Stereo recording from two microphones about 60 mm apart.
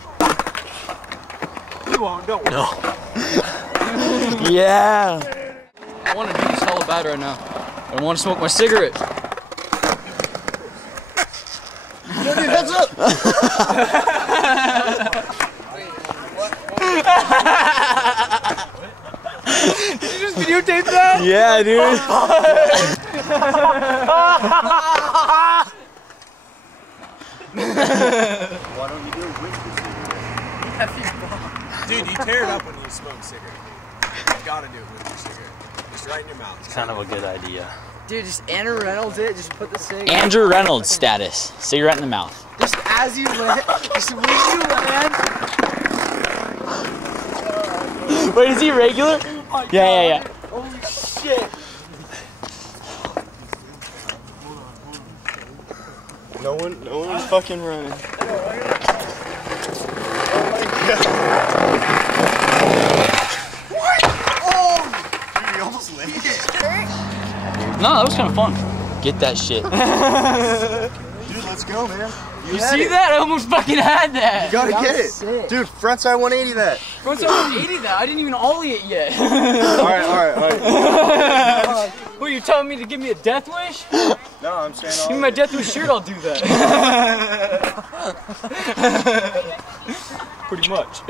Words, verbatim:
You won't, don't worry. No. Yeah. I want to do this hella bad right now. I want to smoke my cigarette. Yo, dude, heads up! Wait, what? Did you just videotape that? Yeah, dude. Why don't you do it with the cigarette? Dude, you tear it up when you smoke a cigarette. You gotta do it with your cigarette. Just right in your mouth. It's kind of a good idea. Dude, just Andrew Reynolds it. Just put the cigarette. Andrew Reynolds status. Cigarette in the mouth. Just as you land. Just when you land. Wait, is he regular? Oh yeah, yeah, yeah. Holy shit. No one, no one's fucking running. What? Oh! Dude, you almost lit it. No, that was kind of fun. Get that shit. Dude, let's go, man. You, you see it. That? I almost fucking had that. You gotta get it. Sick. Dude, frontside one eighty that. Frontside one eighty that? I didn't even ollie it yet. Alright, alright, alright. What, are you telling me to give me a death wish? No, I'm saying all. Give me my death wish shirt, I'll do that. Pretty much.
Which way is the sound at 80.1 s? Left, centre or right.
Right.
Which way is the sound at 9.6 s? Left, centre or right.
Right.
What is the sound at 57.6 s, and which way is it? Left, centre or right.
Speech, left.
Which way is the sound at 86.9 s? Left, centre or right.
Right.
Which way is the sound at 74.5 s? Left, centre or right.
Right.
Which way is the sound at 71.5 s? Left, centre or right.
Right.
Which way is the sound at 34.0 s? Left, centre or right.
Right.